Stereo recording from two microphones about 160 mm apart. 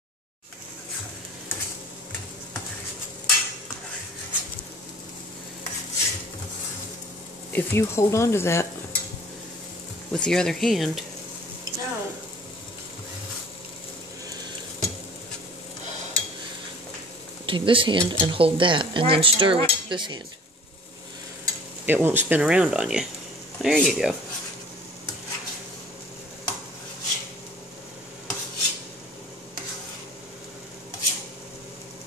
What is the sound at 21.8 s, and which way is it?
Speech, 10° right (ahead or behind).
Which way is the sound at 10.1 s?
5° left (ahead or behind).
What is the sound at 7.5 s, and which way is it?
Speech, 15° left (ahead or behind).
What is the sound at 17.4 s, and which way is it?
Speech, 30° right (ahead or behind).